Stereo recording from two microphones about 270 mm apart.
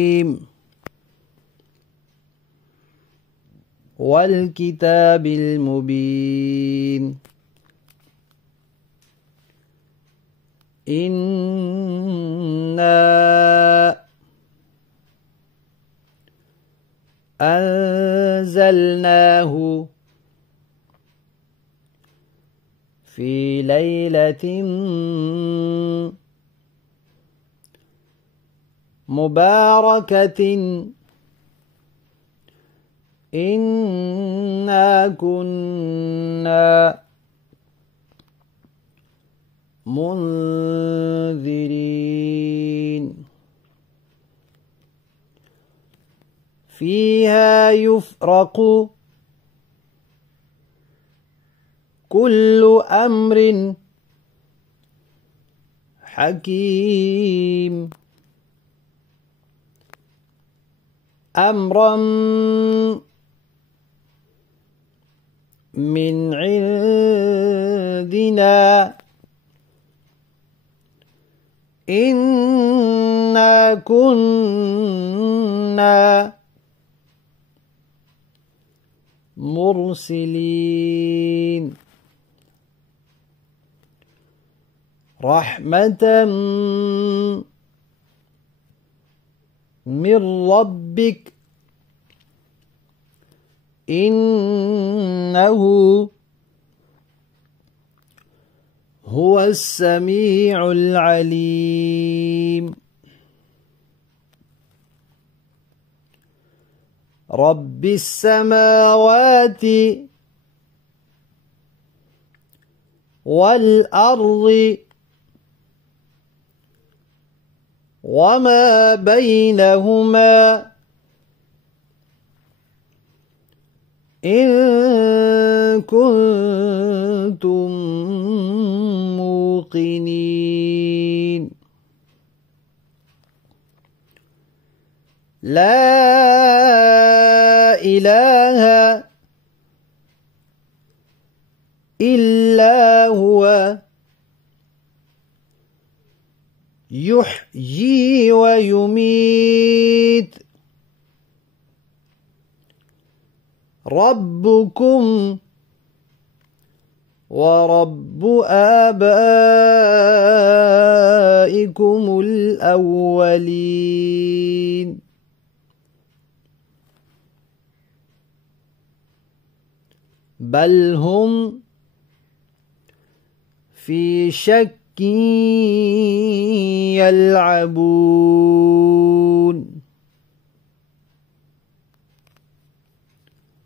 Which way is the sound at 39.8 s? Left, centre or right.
Left.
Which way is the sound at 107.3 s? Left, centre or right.
Left.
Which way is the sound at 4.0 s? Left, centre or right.
Left.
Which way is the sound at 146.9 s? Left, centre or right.
Left.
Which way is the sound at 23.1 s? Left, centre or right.
Left.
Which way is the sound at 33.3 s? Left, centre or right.
Left.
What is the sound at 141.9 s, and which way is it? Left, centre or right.
Speech, left.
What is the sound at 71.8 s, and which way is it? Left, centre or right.
Mantra, left.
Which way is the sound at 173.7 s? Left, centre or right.
Left.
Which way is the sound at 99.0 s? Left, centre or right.
Left.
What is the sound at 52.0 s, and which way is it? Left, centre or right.
Mantra, left.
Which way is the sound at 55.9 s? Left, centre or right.
Left.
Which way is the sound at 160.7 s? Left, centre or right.
Left.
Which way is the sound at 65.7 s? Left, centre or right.
Left.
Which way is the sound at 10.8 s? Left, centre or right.
Left.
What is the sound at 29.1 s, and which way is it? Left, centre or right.
Mantra, left.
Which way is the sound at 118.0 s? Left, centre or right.
Left.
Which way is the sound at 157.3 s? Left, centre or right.
Left.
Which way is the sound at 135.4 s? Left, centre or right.
Left.